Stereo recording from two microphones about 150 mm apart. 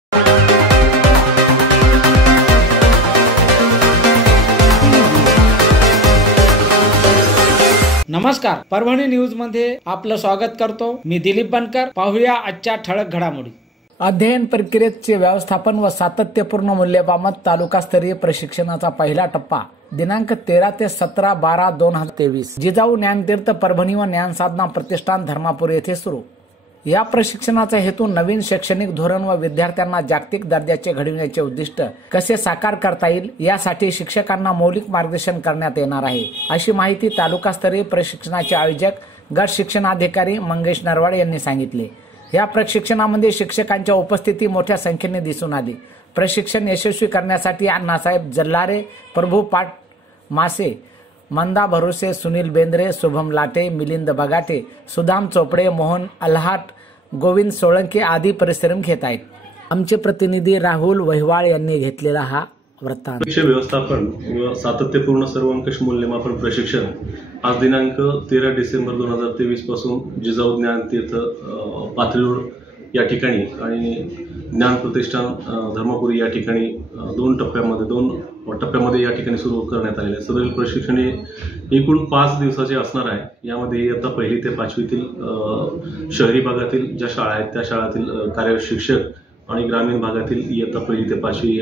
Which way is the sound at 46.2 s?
15° left (ahead or behind).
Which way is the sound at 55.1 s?
15° left (ahead or behind).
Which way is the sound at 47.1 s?
15° left (ahead or behind).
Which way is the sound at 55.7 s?
35° left (ahead or behind).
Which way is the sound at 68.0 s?
5° right (ahead or behind).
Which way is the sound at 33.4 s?
15° left (ahead or behind).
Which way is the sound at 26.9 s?
25° left (ahead or behind).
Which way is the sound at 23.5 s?
25° left (ahead or behind).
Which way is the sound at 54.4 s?
35° left (ahead or behind).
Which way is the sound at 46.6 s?
30° left (ahead or behind).